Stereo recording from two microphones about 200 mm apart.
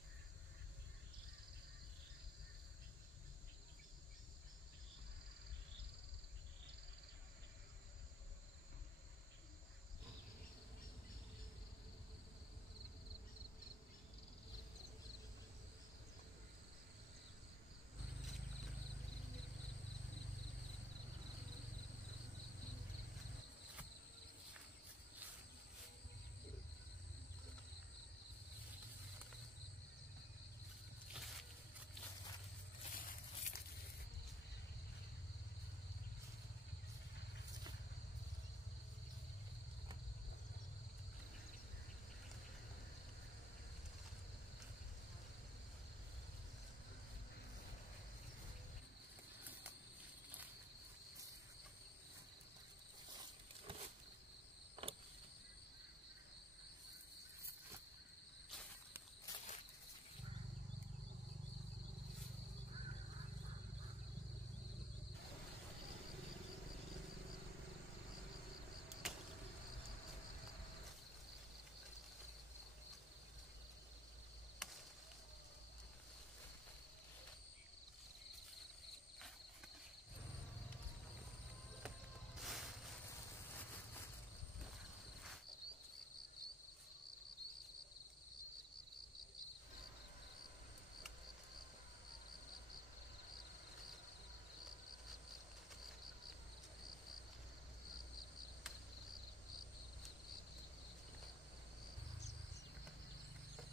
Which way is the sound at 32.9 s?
45° left (ahead or behind).